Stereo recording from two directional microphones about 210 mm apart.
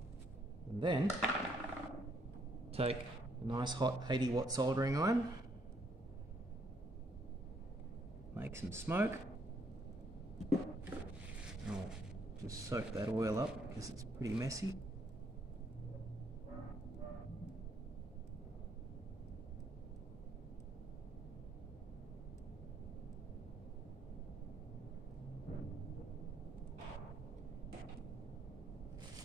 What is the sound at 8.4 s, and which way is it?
Speech, 10° right (ahead or behind).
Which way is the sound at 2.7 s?
30° right (ahead or behind).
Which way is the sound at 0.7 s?
20° right (ahead or behind).